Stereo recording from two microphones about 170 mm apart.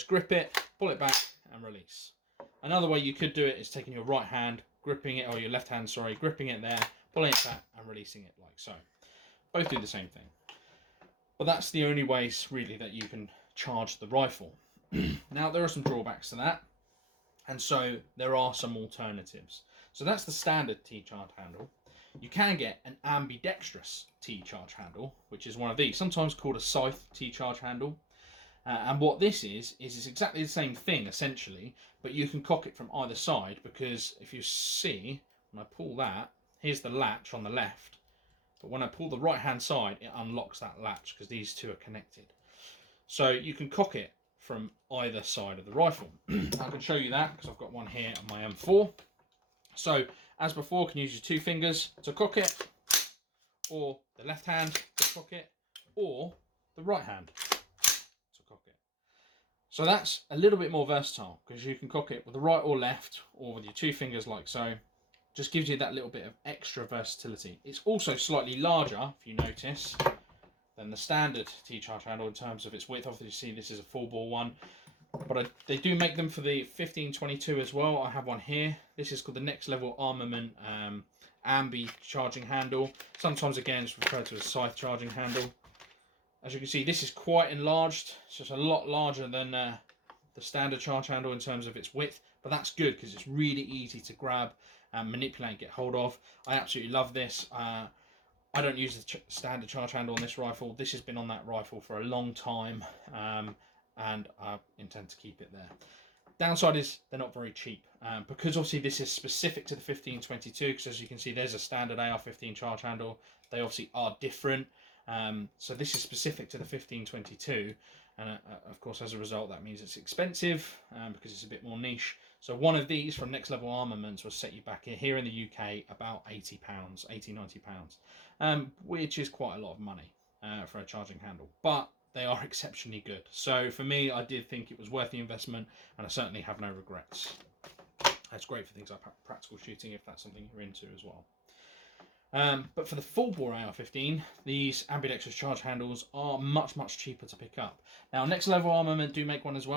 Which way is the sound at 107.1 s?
40° right (ahead or behind).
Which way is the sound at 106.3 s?
40° right (ahead or behind).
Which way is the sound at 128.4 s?
40° right (ahead or behind).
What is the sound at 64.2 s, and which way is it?
Speech, 30° right (ahead or behind).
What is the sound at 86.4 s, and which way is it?
Speech, 40° right (ahead or behind).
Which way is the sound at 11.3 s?
40° right (ahead or behind).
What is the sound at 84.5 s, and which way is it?
Speech, 45° right (ahead or behind).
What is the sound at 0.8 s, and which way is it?
Coin, 45° right (ahead or behind).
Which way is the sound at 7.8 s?
45° right (ahead or behind).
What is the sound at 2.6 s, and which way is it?
Speech, 40° right (ahead or behind).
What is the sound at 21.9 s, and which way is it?
Speech, 40° right (ahead or behind).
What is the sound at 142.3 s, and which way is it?
Speech, 40° right (ahead or behind).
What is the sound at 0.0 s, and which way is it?
Speech, 45° right (ahead or behind).